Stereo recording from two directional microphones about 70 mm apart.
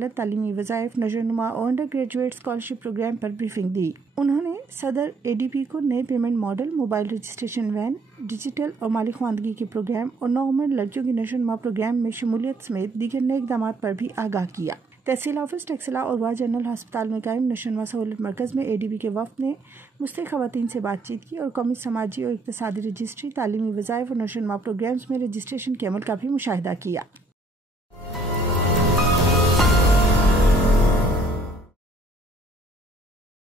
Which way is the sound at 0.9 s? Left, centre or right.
Right.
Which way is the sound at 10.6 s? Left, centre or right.
Right.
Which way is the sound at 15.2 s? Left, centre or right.
Right.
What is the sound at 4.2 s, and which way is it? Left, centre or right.
Speech, centre.